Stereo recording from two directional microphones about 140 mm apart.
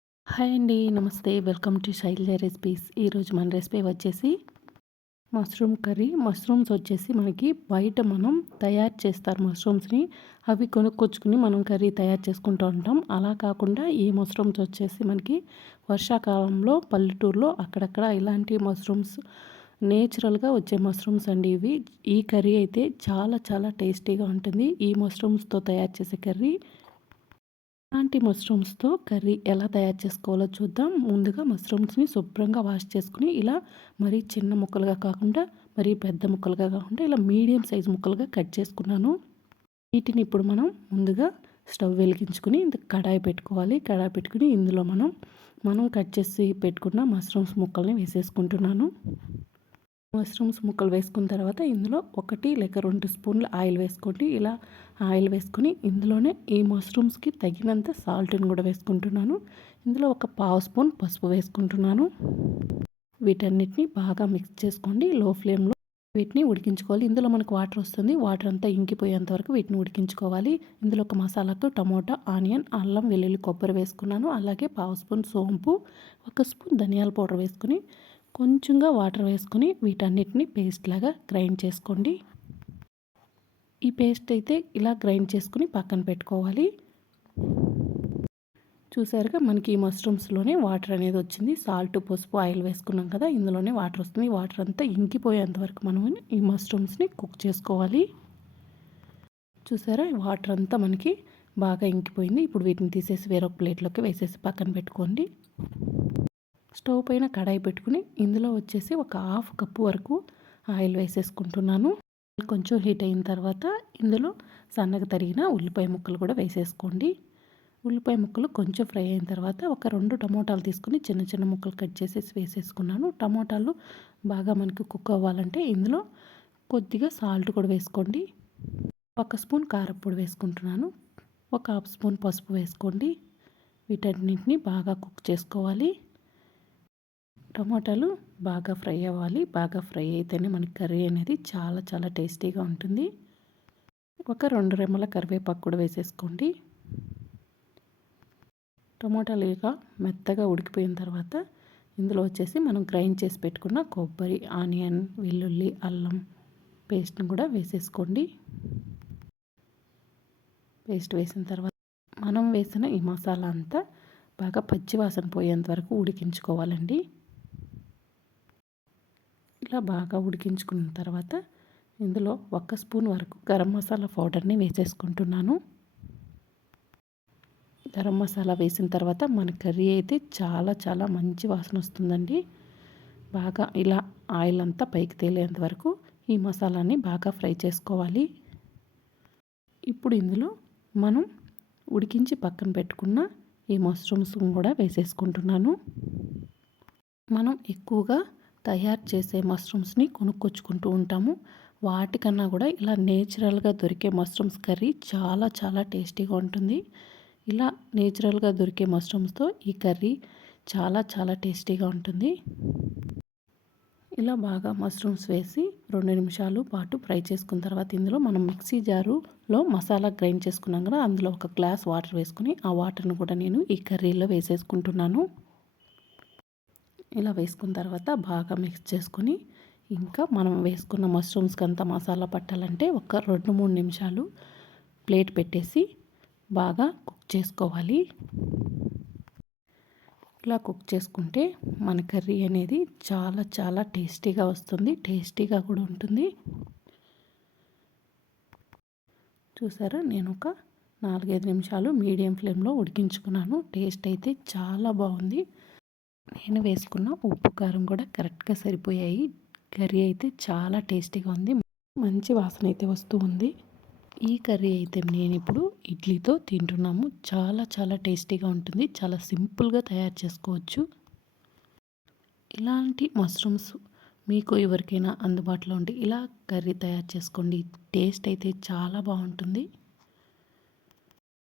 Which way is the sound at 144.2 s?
20° left (ahead or behind).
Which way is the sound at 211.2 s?
25° left (ahead or behind).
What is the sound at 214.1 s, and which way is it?
A woman's voice, 20° left (ahead or behind).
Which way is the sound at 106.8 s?
20° left (ahead or behind).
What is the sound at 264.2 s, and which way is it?
A woman's voice, 30° left (ahead or behind).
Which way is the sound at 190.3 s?
20° left (ahead or behind).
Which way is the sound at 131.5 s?
30° left (ahead or behind).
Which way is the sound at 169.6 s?
15° left (ahead or behind).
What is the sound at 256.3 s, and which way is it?
Speech, 30° left (ahead or behind).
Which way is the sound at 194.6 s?
35° left (ahead or behind).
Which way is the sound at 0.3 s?
20° left (ahead or behind).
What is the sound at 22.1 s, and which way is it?
Speech, 40° left (ahead or behind).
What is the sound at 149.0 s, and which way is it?
A woman's voice, 20° left (ahead or behind).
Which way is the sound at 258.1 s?
35° left (ahead or behind).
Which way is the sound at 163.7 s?
20° left (ahead or behind).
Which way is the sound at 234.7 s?
30° left (ahead or behind).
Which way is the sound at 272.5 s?
25° left (ahead or behind).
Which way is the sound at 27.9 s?
30° left (ahead or behind).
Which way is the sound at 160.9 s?
25° left (ahead or behind).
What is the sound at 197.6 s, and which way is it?
A woman's voice, 25° left (ahead or behind).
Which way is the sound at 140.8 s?
25° left (ahead or behind).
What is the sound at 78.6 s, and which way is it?
A woman's voice, 35° left (ahead or behind).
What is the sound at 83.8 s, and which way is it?
A woman's voice, 35° left (ahead or behind).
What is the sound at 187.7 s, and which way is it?
A woman's voice, 25° left (ahead or behind).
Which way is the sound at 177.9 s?
25° left (ahead or behind).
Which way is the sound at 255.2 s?
30° left (ahead or behind).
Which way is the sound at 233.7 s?
35° left (ahead or behind).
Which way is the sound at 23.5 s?
20° left (ahead or behind).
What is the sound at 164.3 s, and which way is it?
A woman's voice, 20° left (ahead or behind).